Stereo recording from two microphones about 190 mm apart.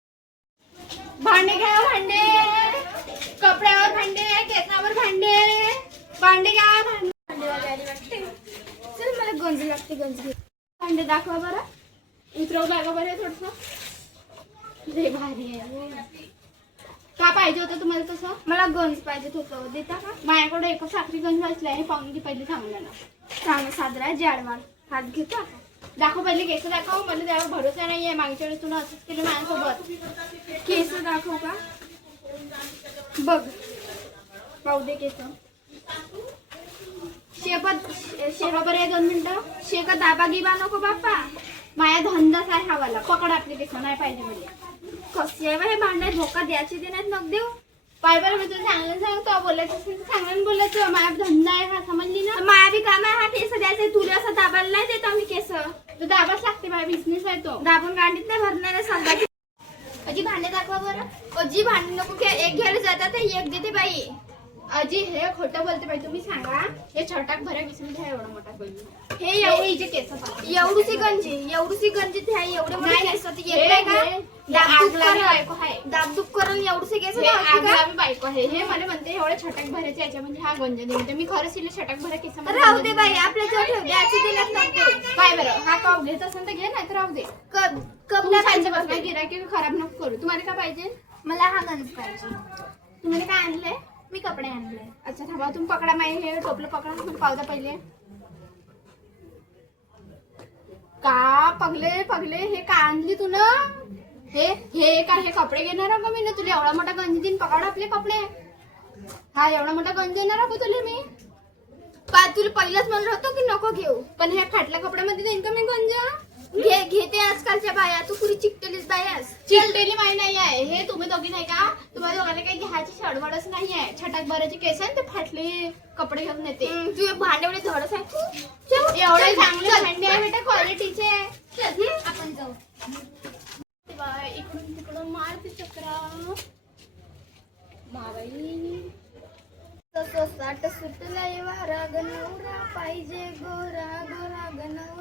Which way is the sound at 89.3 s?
20° right (ahead or behind).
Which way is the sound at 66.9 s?
20° right (ahead or behind).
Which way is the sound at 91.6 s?
10° left (ahead or behind).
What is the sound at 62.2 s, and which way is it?
A woman's voice, 5° right (ahead or behind).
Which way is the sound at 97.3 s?
20° right (ahead or behind).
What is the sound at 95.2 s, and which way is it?
A child's voice, 20° right (ahead or behind).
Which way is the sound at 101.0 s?
20° right (ahead or behind).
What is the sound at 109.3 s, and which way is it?
A woman's voice, 20° right (ahead or behind).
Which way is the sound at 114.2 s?
25° right (ahead or behind).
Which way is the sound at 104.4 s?
20° right (ahead or behind).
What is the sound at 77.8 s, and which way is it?
A woman's voice, 20° right (ahead or behind).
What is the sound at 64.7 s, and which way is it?
A woman's voice, 20° right (ahead or behind).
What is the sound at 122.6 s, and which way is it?
A woman's voice, 15° right (ahead or behind).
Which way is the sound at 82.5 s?
5° right (ahead or behind).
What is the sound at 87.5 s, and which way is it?
A child's voice, centre (ahead or behind).